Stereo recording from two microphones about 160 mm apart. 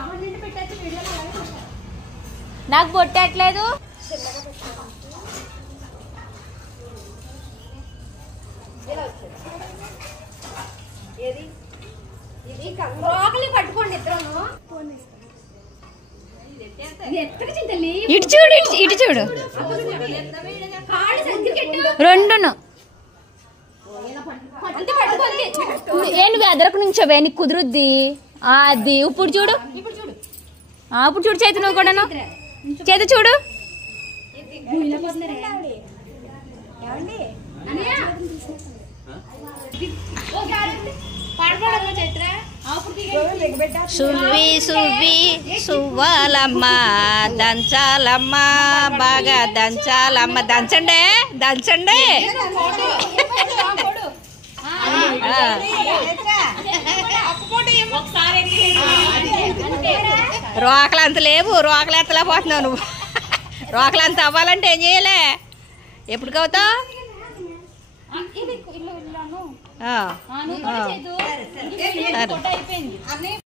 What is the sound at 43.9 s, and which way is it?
A child's voice, centre (ahead or behind).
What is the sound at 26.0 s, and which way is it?
A woman's voice, 25° right (ahead or behind).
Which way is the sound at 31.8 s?
15° left (ahead or behind).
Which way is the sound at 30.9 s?
20° right (ahead or behind).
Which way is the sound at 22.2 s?
15° right (ahead or behind).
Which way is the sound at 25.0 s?
30° right (ahead or behind).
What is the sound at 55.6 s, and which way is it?
Children playing, 30° right (ahead or behind).